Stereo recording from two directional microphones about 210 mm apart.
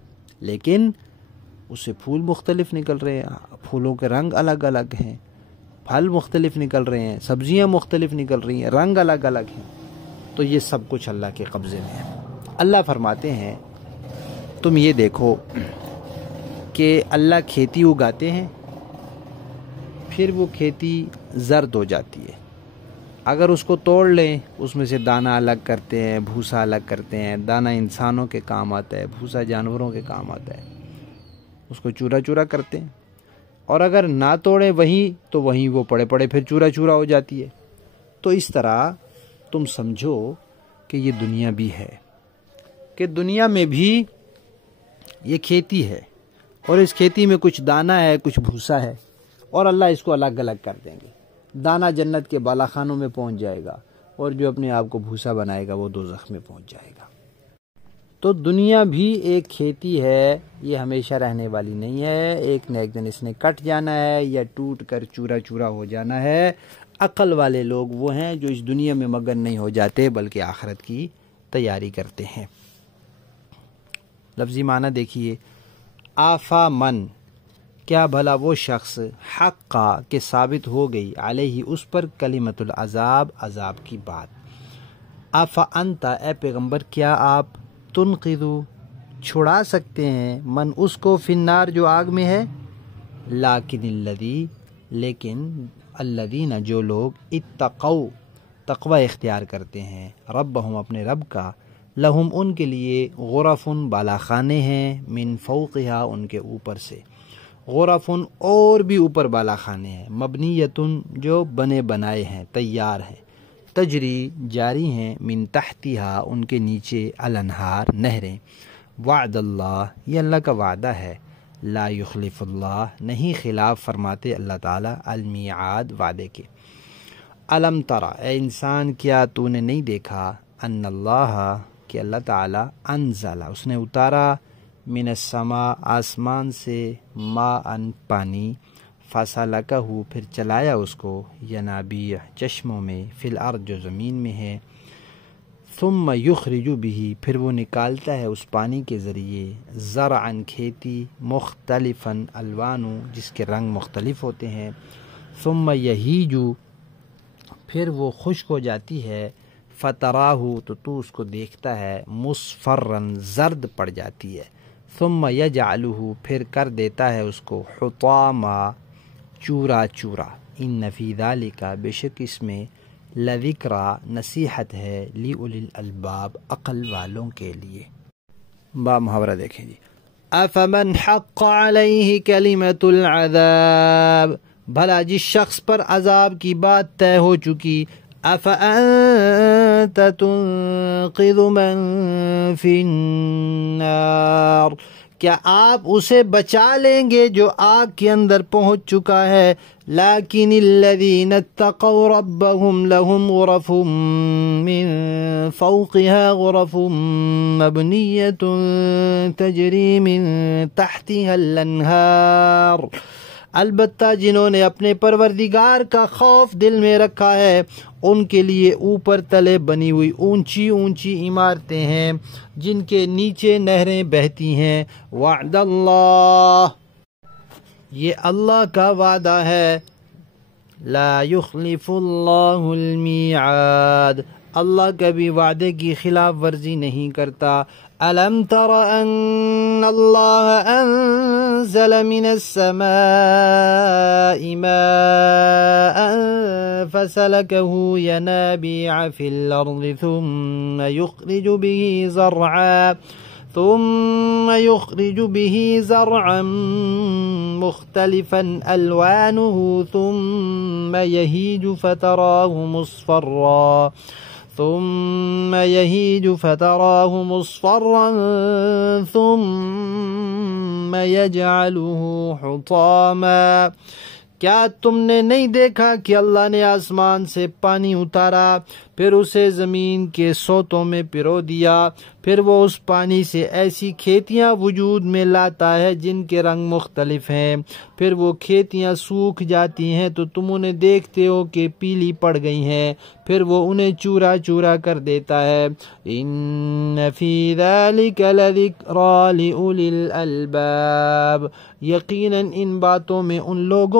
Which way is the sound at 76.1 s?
35° left (ahead or behind).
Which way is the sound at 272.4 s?
40° left (ahead or behind).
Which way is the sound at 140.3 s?
45° left (ahead or behind).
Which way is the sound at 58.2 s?
35° left (ahead or behind).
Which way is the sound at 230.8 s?
45° left (ahead or behind).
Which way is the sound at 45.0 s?
50° left (ahead or behind).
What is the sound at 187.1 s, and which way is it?
Speech, 50° left (ahead or behind).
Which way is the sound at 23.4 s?
45° left (ahead or behind).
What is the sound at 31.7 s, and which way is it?
Speech, 45° left (ahead or behind).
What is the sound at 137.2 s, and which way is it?
Speech, 25° left (ahead or behind).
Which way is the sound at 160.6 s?
15° left (ahead or behind).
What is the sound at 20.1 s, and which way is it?
Speech, 45° left (ahead or behind).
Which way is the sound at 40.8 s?
45° left (ahead or behind).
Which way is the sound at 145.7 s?
40° left (ahead or behind).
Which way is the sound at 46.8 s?
50° left (ahead or behind).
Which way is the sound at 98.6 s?
35° left (ahead or behind).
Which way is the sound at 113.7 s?
15° left (ahead or behind).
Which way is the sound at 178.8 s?
40° left (ahead or behind).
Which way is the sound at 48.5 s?
25° left (ahead or behind).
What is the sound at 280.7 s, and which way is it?
Speech, 40° left (ahead or behind).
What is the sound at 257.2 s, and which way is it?
Speech, 35° left (ahead or behind).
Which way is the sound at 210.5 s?
45° left (ahead or behind).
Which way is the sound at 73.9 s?
40° left (ahead or behind).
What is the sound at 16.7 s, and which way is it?
Speech, 50° left (ahead or behind).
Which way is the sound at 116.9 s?
45° left (ahead or behind).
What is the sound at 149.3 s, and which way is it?
Speech, 45° left (ahead or behind).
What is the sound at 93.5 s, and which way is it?
Speech, 40° left (ahead or behind).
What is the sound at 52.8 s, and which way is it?
Speech, 25° left (ahead or behind).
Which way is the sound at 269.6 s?
10° left (ahead or behind).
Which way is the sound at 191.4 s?
40° left (ahead or behind).